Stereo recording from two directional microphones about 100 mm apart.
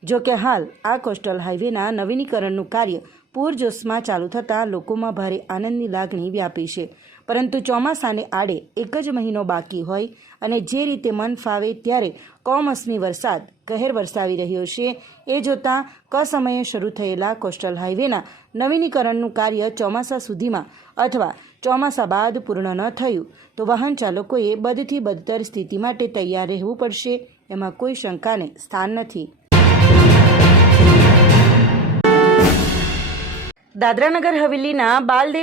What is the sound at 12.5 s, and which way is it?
A woman's voice, 25° right (ahead or behind).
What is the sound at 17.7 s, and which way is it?
A woman's voice, 35° right (ahead or behind).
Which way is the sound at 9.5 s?
30° right (ahead or behind).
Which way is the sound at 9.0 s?
20° right (ahead or behind).